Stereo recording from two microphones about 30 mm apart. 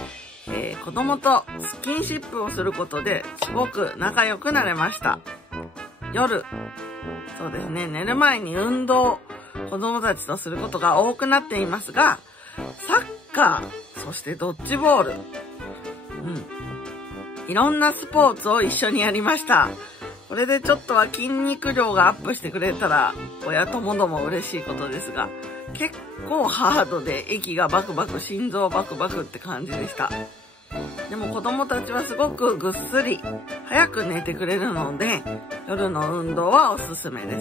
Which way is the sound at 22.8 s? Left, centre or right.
Left.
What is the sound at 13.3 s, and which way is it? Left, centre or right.
Speech, left.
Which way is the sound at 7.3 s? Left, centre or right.
Left.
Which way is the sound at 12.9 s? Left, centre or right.
Left.